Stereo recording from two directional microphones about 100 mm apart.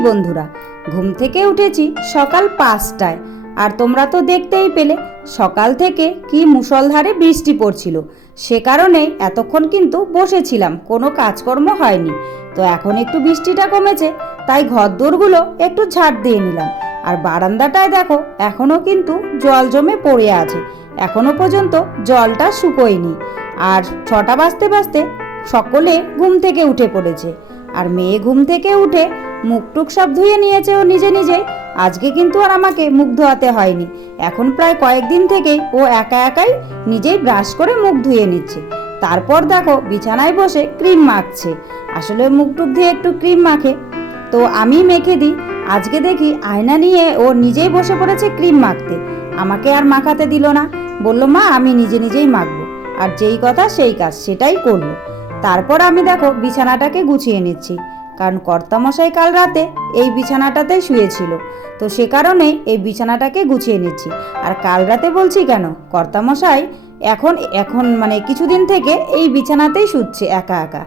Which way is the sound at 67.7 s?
25° right (ahead or behind).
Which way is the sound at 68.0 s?
40° right (ahead or behind).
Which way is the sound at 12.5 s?
45° right (ahead or behind).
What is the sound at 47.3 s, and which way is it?
Speech, 40° right (ahead or behind).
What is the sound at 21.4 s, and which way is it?
A woman's voice, 30° right (ahead or behind).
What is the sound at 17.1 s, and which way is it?
A woman's voice, 40° right (ahead or behind).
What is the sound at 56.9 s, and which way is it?
A woman's voice, 45° right (ahead or behind).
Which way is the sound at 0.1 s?
30° right (ahead or behind).